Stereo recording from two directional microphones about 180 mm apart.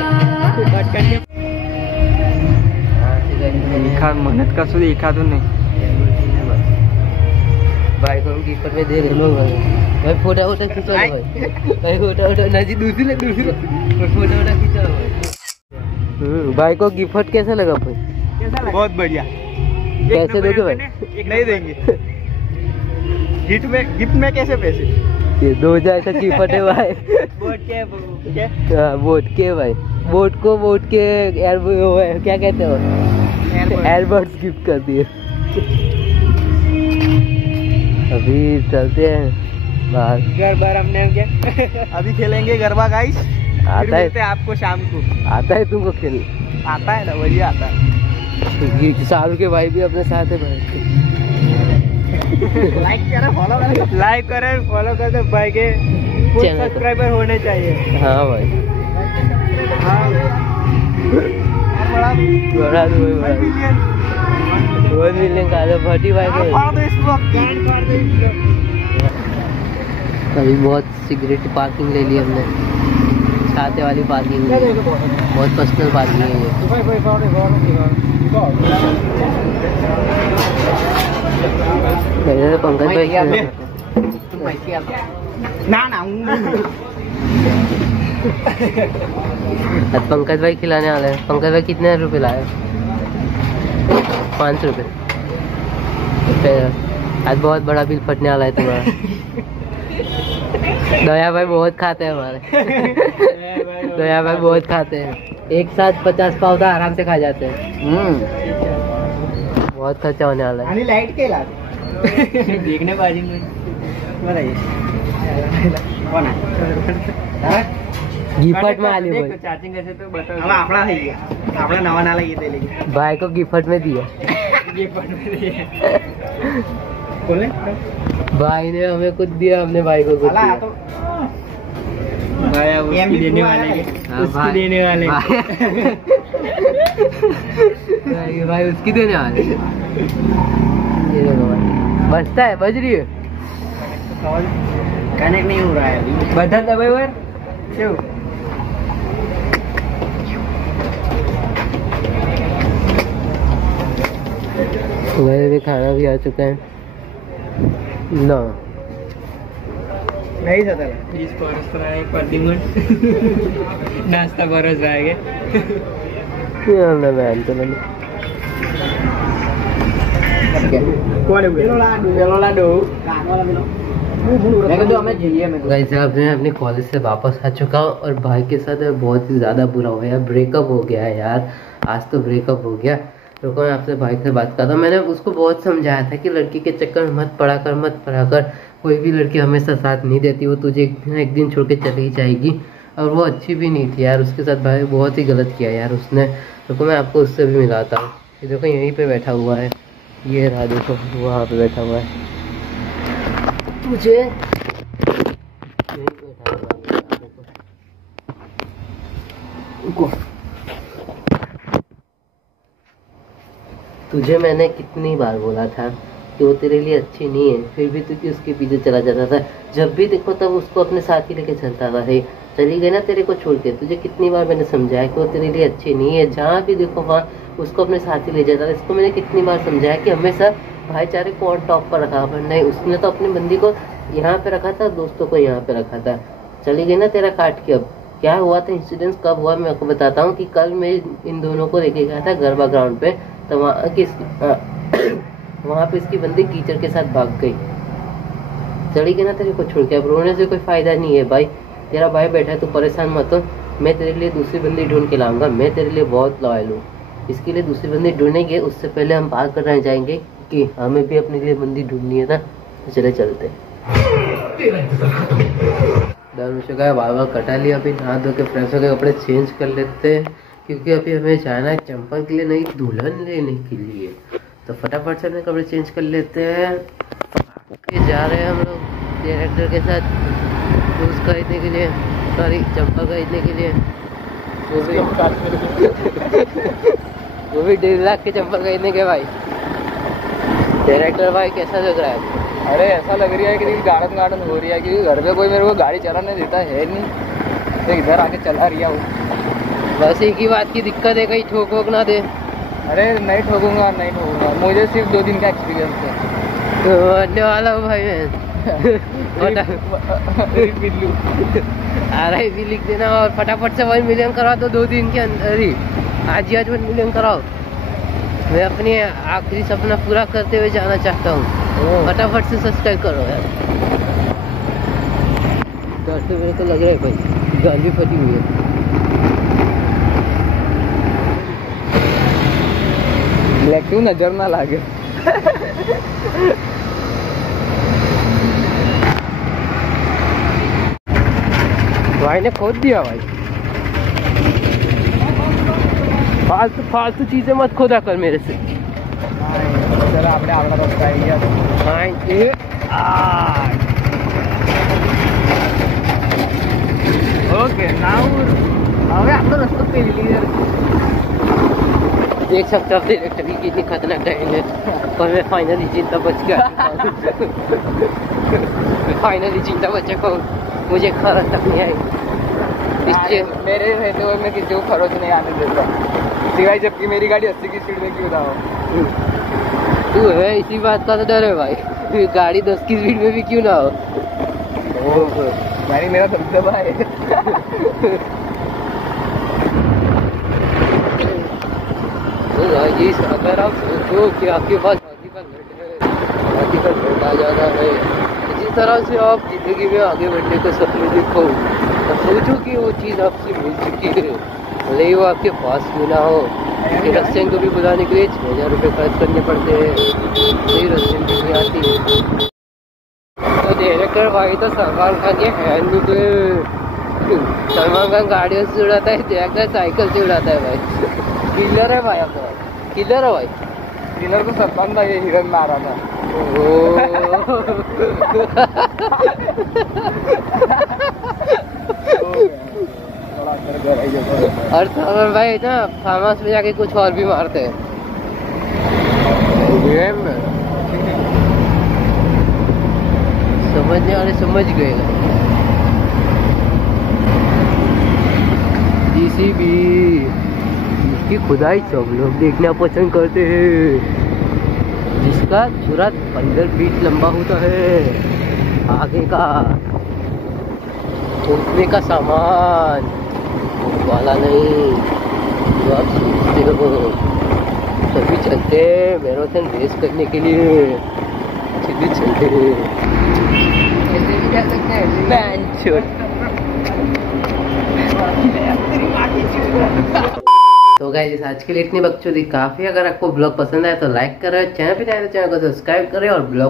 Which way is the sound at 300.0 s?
5° right (ahead or behind).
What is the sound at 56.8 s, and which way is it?
Speech, 10° left (ahead or behind).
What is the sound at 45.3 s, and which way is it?
Speech, 10° left (ahead or behind).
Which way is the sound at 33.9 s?
15° left (ahead or behind).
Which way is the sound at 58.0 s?
25° right (ahead or behind).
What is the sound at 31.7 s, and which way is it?
Speech, 40° left (ahead or behind).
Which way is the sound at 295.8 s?
45° left (ahead or behind).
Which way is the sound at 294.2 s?
50° left (ahead or behind).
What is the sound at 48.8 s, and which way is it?
Speech, 35° right (ahead or behind).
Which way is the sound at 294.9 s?
25° left (ahead or behind).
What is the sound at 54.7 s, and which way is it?
Speech, 20° left (ahead or behind).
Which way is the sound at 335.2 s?
5° left (ahead or behind).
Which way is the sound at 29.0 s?
20° left (ahead or behind).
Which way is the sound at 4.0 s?
20° right (ahead or behind).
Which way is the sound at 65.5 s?
Centre (ahead or behind).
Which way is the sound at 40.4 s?
55° right (ahead or behind).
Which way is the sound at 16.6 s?
15° left (ahead or behind).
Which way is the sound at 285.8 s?
Centre (ahead or behind).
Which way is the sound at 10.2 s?
35° left (ahead or behind).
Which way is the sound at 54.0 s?
Centre (ahead or behind).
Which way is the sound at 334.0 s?
20° left (ahead or behind).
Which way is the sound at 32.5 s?
20° left (ahead or behind).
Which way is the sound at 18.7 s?
Centre (ahead or behind).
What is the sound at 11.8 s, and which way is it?
Speech, 40° left (ahead or behind).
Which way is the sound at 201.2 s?
Centre (ahead or behind).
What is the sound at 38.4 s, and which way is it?
Speech, 15° left (ahead or behind).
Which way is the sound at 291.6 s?
5° right (ahead or behind).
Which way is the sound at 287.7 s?
5° right (ahead or behind).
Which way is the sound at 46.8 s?
10° left (ahead or behind).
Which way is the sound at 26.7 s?
10° left (ahead or behind).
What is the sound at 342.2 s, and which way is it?
Speech, centre (ahead or behind).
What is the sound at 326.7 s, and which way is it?
Speech, 45° right (ahead or behind).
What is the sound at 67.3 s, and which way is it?
Music, 55° right (ahead or behind).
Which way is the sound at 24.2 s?
5° left (ahead or behind).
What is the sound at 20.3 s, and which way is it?
Speech, 15° left (ahead or behind).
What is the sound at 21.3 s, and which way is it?
Speech, centre (ahead or behind).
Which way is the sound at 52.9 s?
70° left (ahead or behind).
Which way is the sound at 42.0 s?
10° left (ahead or behind).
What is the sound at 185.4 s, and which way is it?
Speech, 10° right (ahead or behind).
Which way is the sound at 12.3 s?
50° left (ahead or behind).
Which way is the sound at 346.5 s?
15° left (ahead or behind).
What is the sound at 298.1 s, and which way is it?
Speech, 45° left (ahead or behind).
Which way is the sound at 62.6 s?
5° right (ahead or behind).